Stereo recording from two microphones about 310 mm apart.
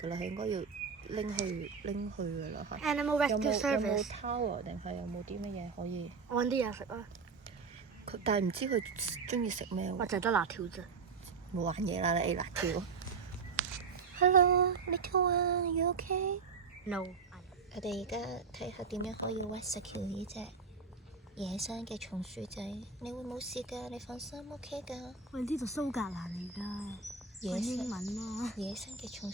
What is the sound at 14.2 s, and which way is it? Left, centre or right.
Speech, right.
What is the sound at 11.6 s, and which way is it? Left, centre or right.
Speech, right.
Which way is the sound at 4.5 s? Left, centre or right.
Right.